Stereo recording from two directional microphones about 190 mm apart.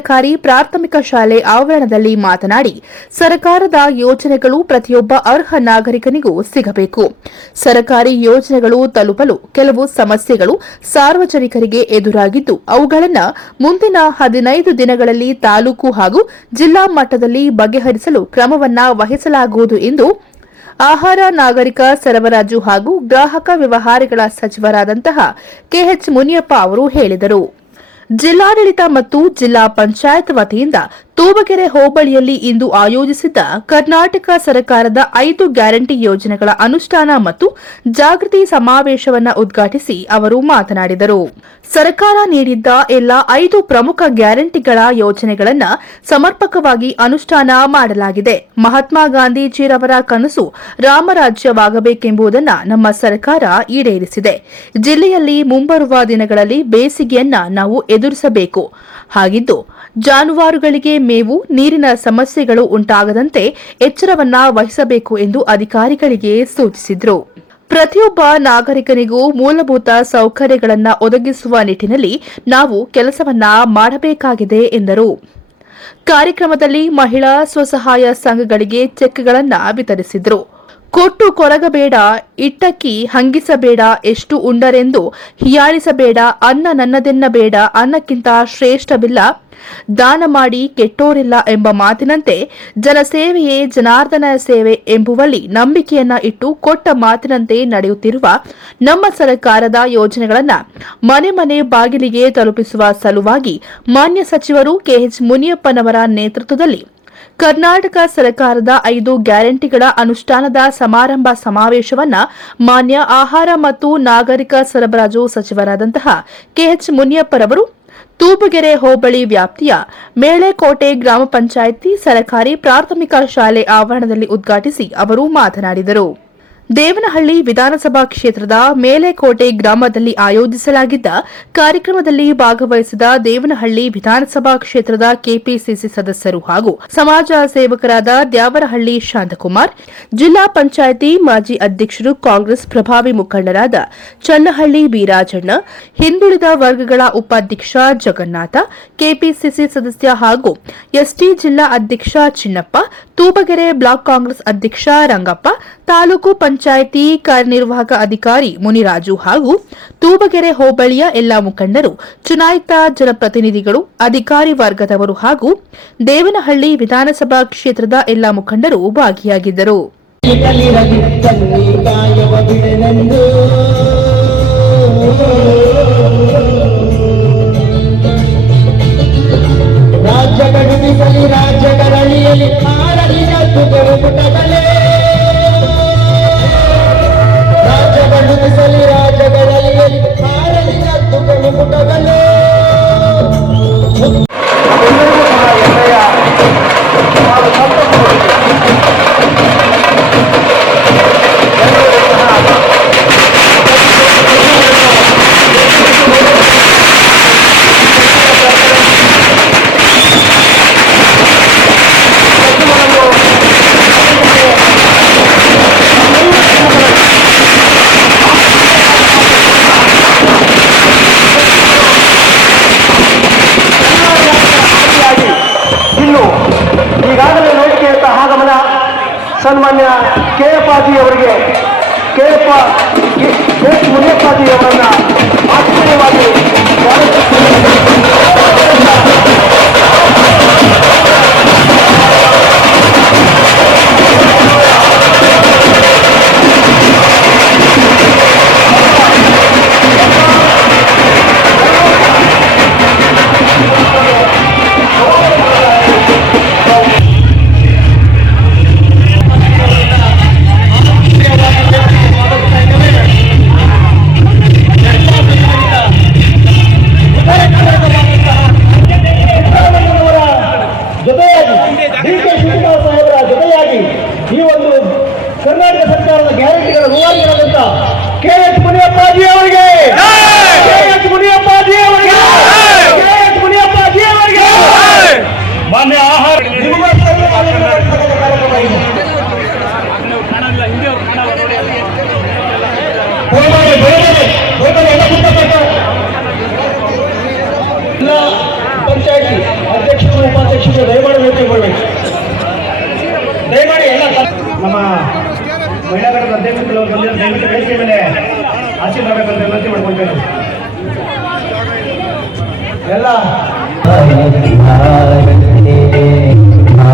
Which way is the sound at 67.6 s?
10° left (ahead or behind).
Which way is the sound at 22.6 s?
15° left (ahead or behind).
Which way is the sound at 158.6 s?
15° left (ahead or behind).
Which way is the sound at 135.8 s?
10° left (ahead or behind).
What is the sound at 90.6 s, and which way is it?
Speech, 10° left (ahead or behind).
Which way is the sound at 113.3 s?
5° left (ahead or behind).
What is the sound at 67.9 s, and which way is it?
A woman's voice, 10° left (ahead or behind).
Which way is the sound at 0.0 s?
10° left (ahead or behind).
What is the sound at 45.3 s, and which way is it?
A woman's voice, 10° left (ahead or behind).